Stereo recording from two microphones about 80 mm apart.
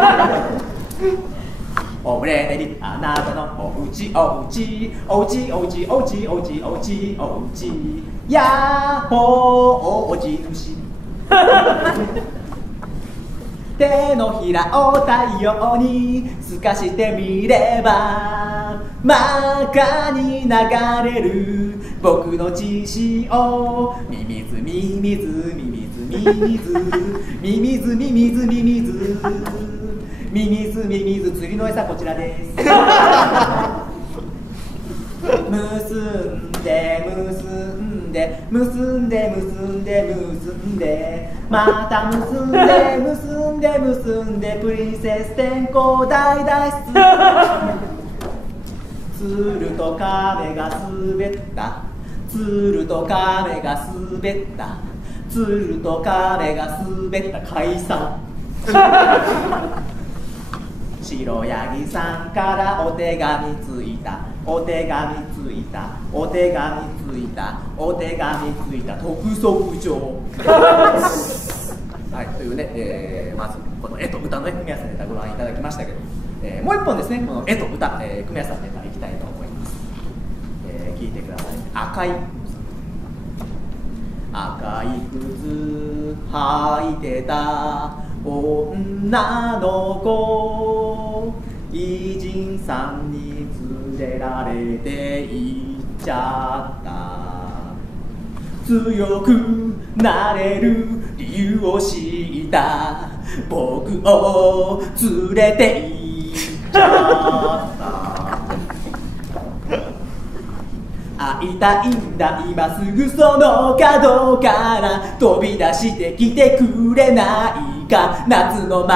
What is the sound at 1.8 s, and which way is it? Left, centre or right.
Speech, centre.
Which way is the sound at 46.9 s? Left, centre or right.
Right.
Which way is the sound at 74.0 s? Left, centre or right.
Centre.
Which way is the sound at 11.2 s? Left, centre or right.
Right.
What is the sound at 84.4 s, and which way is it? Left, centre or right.
Mantra, centre.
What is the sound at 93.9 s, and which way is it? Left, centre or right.
Mantra, centre.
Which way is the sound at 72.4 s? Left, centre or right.
Centre.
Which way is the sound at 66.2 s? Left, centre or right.
Centre.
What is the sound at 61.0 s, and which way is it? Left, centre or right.
Speech, centre.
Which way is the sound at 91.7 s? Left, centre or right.
Centre.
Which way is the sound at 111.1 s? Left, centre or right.
Centre.